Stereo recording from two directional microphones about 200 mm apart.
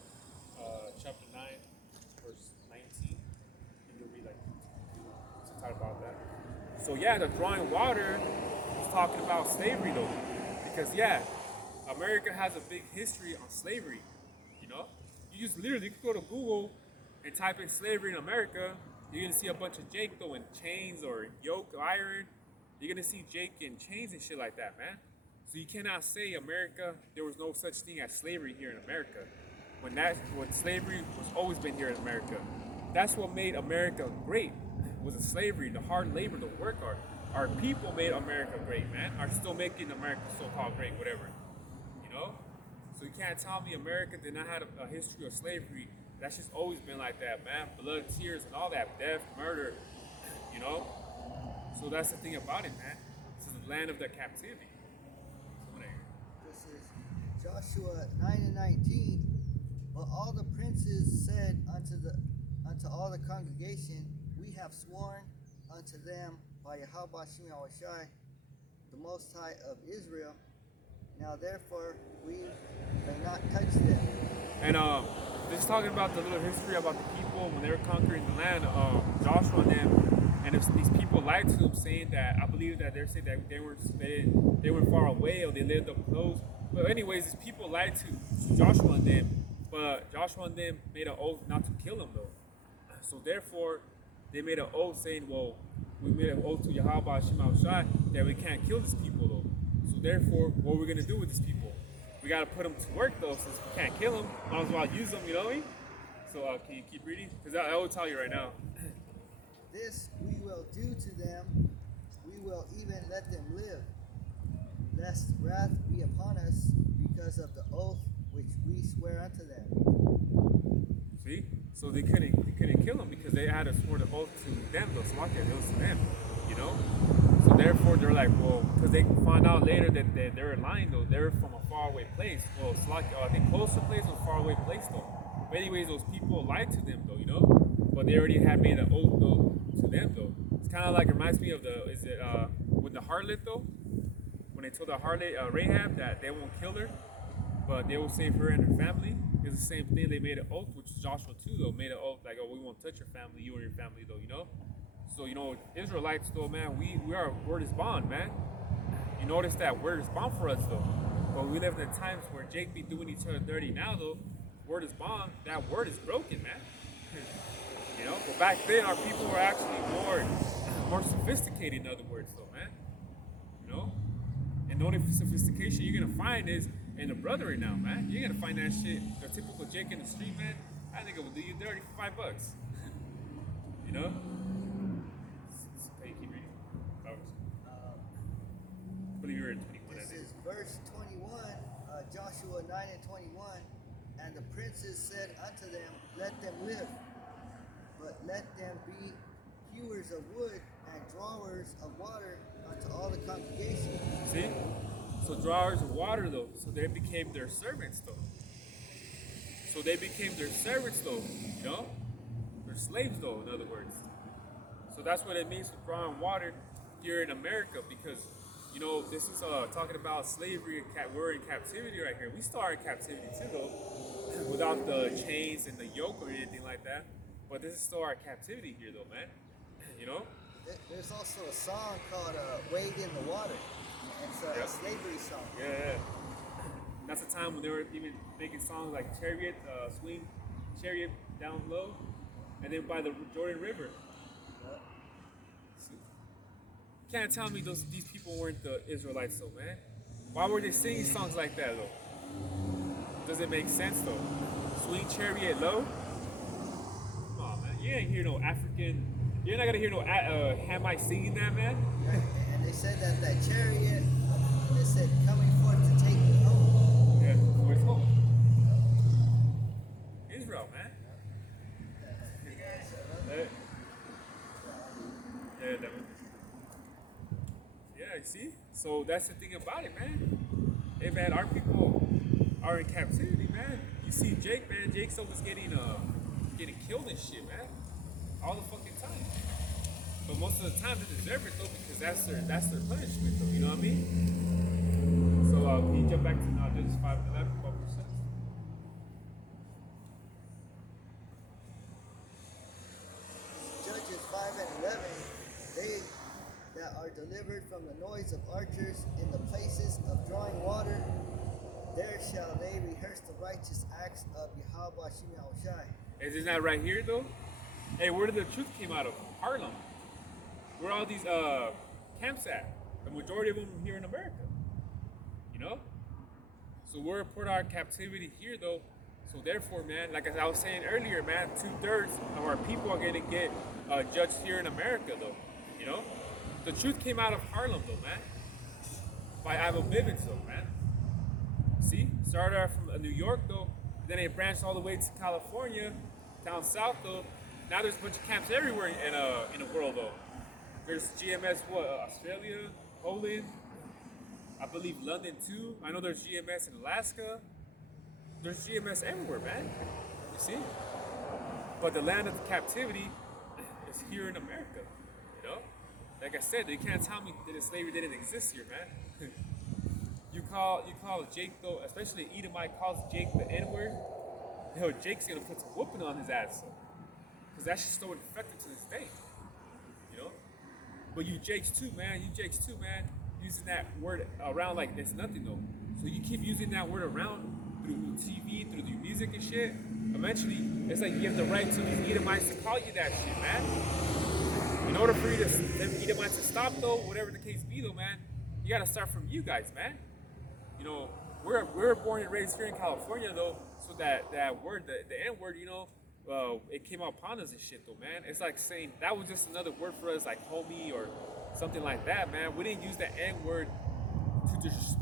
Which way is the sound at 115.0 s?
15° left (ahead or behind).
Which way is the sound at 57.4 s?
15° left (ahead or behind).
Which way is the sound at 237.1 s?
10° right (ahead or behind).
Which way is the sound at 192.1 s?
20° left (ahead or behind).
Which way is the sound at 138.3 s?
5° right (ahead or behind).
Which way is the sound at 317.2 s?
50° left (ahead or behind).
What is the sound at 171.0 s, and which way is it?
Speech, 10° right (ahead or behind).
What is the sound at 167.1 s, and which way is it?
Speech, 55° left (ahead or behind).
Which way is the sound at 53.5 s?
10° right (ahead or behind).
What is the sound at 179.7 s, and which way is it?
Speech, 10° right (ahead or behind).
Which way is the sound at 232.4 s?
45° left (ahead or behind).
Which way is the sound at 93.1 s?
10° right (ahead or behind).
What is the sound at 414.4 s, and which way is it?
Vehicle, 10° right (ahead or behind).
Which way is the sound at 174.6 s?
10° right (ahead or behind).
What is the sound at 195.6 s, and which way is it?
Speech, 40° left (ahead or behind).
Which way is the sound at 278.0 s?
10° right (ahead or behind).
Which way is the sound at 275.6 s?
5° right (ahead or behind).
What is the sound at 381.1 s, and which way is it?
Speech, 10° right (ahead or behind).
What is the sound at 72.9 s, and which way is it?
Vehicle, 55° left (ahead or behind).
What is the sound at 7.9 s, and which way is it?
Vehicle, 50° left (ahead or behind).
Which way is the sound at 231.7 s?
15° left (ahead or behind).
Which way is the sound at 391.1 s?
55° left (ahead or behind).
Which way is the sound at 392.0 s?
55° left (ahead or behind).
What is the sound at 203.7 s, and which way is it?
Speech, 50° left (ahead or behind).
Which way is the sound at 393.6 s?
35° left (ahead or behind).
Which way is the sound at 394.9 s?
Centre (ahead or behind).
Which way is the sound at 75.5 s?
5° right (ahead or behind).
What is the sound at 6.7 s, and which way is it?
Speech, 10° right (ahead or behind).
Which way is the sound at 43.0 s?
10° right (ahead or behind).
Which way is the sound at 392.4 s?
50° left (ahead or behind).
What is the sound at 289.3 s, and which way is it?
Vehicle, 50° left (ahead or behind).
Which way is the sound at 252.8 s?
50° left (ahead or behind).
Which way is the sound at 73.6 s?
50° left (ahead or behind).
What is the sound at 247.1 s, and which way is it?
Speech, 5° right (ahead or behind).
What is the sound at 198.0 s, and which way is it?
Speech, 20° left (ahead or behind).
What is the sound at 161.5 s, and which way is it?
Speech, 10° right (ahead or behind).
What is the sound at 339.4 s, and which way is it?
Speech, 5° right (ahead or behind).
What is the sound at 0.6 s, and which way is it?
Cricket, centre (ahead or behind).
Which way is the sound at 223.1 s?
45° left (ahead or behind).